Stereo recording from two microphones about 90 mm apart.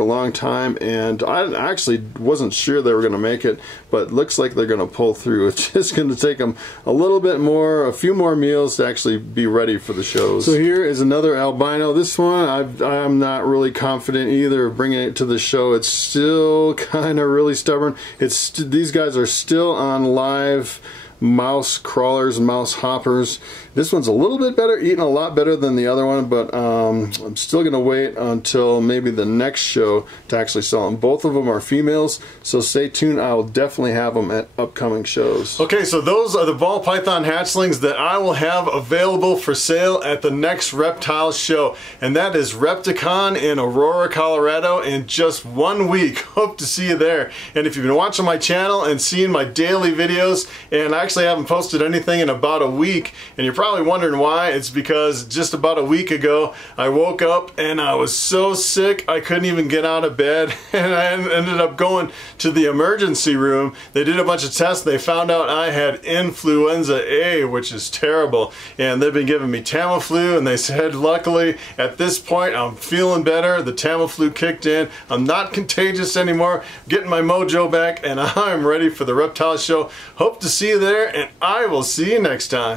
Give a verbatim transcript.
a long time, and I actually wasn't sure they were going to make it, but looks like they're going to pull through. It's just going to take them a little bit more, a few more meals to actually be ready for the shows. So here is another albino. This one I've, I'm not really confident either of bringing it to the show. It's still kind of really stubborn. It's these guys are still on live mouse crawlers and mouse hoppers. This one's a little bit better, eating a lot better than the other one, but um, I'm still going to wait until maybe the next show to actually sell them. Both of them are females, so stay tuned. I will definitely have them at upcoming shows. Okay, so those are the ball python hatchlings that I will have available for sale at the next reptile show, and that is Repticon in Aurora, Colorado in just one week. Hope to see you there. And if you've been watching my channel and seeing my daily videos, and I actually haven't posted anything in about a week, and you're probably wondering why, it's because just about a week ago I woke up and I was so sick I couldn't even get out of bed, and I ended up going to the emergency room. They did a bunch of tests. They found out I had influenza A, which is terrible, and they've been giving me Tamiflu, and they said luckily at this point I'm feeling better. The Tamiflu kicked in. I'm not contagious anymore, getting my mojo back, and I'm ready for the reptile show. Hope to see you there, and I will see you next time.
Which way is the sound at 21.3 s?
25° left (ahead or behind).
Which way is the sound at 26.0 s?
25° left (ahead or behind).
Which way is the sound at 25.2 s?
40° left (ahead or behind).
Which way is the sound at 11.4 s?
35° left (ahead or behind).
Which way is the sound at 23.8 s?
25° left (ahead or behind).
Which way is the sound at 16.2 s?
30° left (ahead or behind).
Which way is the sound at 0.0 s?
30° left (ahead or behind).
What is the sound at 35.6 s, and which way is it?
Speech, centre (ahead or behind).